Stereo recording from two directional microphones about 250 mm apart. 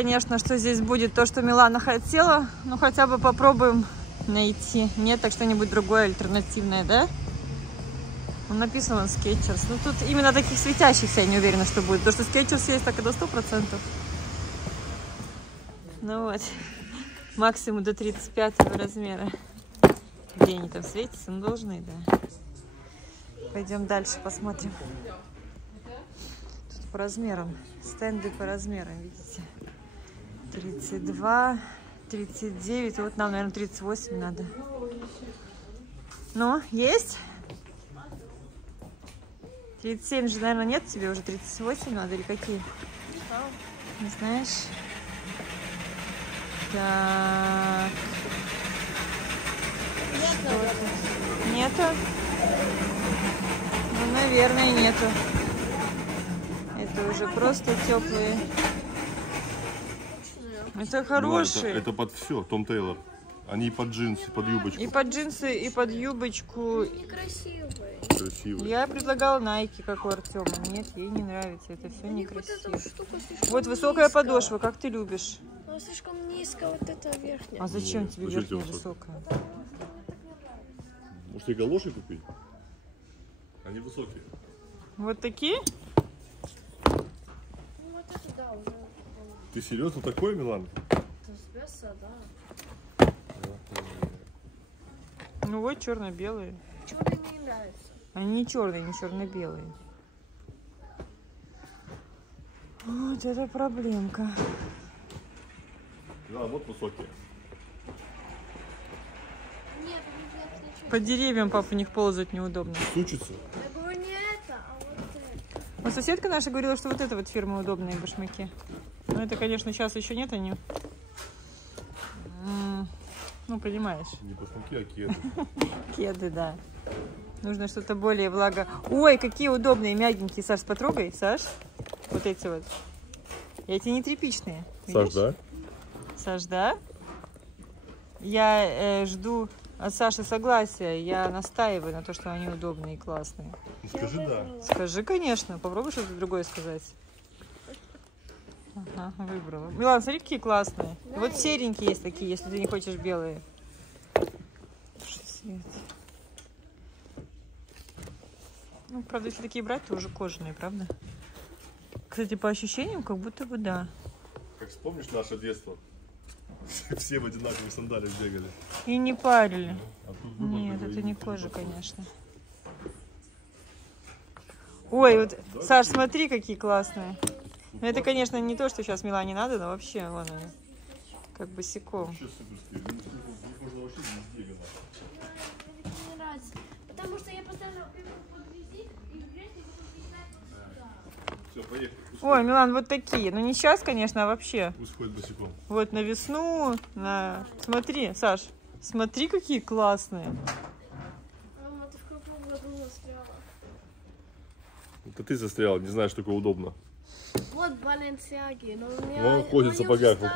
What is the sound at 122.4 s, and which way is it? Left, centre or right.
Speech, centre.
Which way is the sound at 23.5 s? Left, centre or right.
Centre.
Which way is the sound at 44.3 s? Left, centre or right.
Centre.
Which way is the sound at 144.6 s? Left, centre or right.
Centre.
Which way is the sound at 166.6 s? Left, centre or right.
Left.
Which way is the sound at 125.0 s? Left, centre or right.
Centre.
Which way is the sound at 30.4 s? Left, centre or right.
Centre.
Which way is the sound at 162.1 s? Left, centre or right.
Centre.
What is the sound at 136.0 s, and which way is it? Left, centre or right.
Speech, centre.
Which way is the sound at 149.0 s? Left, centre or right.
Centre.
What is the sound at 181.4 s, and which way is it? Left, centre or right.
A woman's voice, centre.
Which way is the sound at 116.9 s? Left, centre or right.
Centre.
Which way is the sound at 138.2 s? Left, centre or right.
Centre.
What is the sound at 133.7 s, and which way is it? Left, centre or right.
Speech, centre.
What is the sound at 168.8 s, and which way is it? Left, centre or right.
A woman's voice, centre.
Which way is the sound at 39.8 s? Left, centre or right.
Centre.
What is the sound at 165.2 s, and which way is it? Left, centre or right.
Speech, left.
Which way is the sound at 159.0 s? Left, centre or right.
Centre.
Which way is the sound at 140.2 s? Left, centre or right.
Centre.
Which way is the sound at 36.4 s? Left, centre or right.
Centre.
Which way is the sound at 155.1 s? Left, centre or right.
Centre.